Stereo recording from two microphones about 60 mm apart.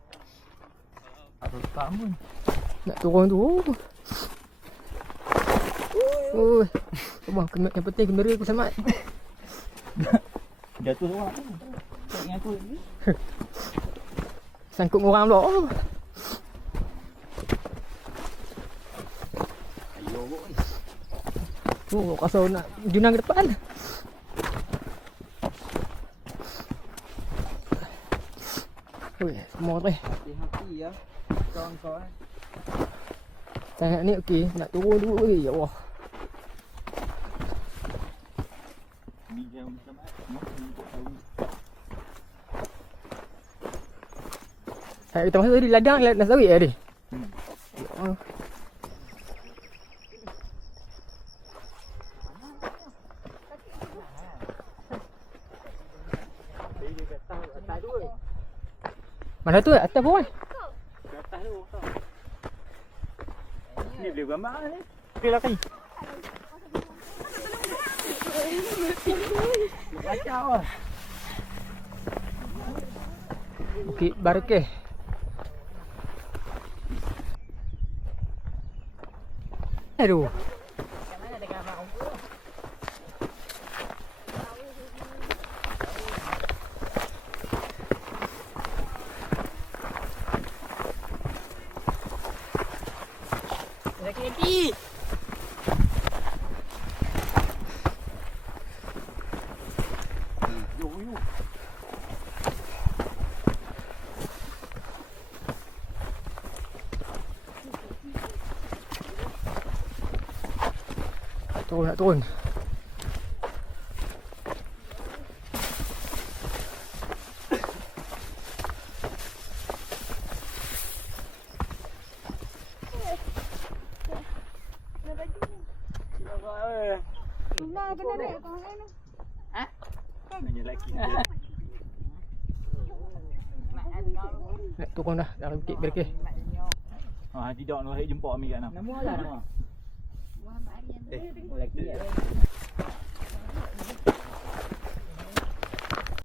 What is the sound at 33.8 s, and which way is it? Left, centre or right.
Speech, right.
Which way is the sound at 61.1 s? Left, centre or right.
Centre.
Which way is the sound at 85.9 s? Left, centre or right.
Centre.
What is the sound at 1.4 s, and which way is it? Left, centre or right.
Speech, centre.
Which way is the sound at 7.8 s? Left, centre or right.
Right.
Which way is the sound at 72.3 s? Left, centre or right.
Left.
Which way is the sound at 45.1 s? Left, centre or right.
Right.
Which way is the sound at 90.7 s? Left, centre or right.
Left.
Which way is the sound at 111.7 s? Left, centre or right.
Right.